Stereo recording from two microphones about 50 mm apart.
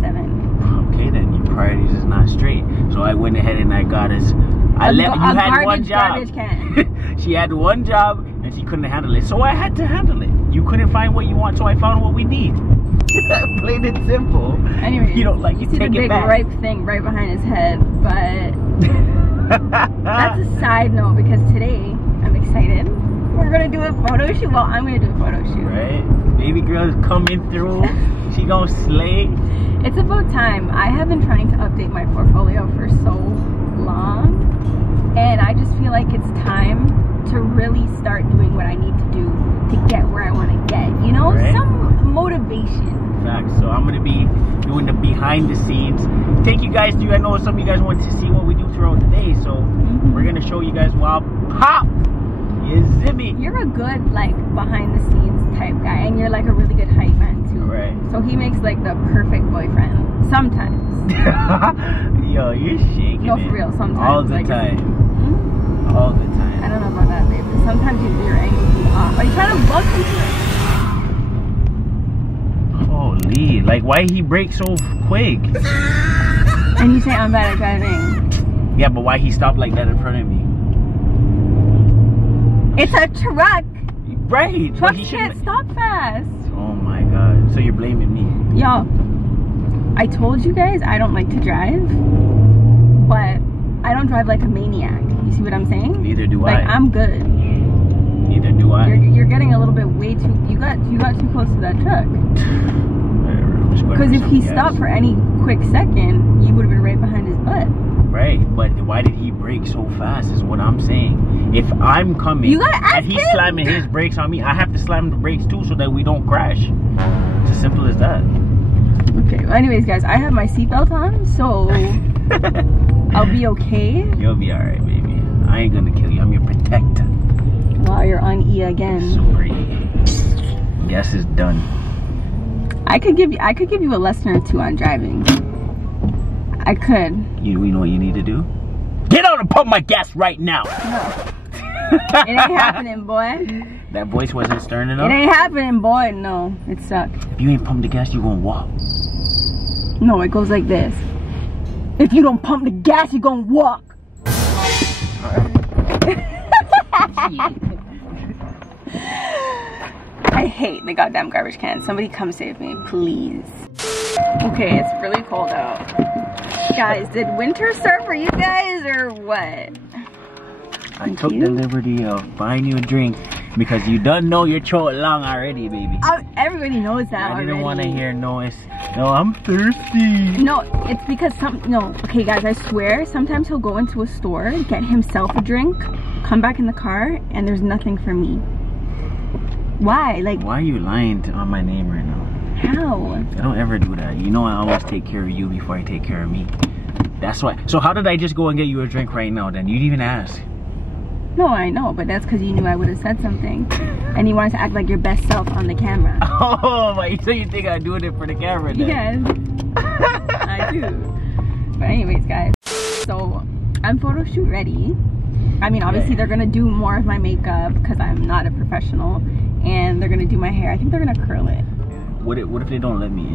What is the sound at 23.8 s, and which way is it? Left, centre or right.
Vehicle, left.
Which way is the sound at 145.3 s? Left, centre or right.
Right.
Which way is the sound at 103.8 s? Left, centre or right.
Right.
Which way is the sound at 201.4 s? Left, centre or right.
Right.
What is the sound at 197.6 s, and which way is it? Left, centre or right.
Speech, right.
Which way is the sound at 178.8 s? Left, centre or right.
Right.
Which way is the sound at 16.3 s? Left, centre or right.
Left.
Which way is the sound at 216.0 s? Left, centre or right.
Right.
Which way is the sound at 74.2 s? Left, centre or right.
Right.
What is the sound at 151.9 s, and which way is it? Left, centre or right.
Speech, right.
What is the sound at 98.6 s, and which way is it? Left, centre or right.
Speech, right.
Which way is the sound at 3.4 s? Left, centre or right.
Right.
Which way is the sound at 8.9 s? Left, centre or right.
Right.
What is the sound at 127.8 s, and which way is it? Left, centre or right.
Speech, right.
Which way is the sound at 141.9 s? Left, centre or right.
Right.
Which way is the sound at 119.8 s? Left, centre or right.
Right.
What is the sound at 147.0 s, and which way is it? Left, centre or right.
Speech, left.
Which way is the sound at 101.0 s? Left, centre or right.
Right.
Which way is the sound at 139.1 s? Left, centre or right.
Left.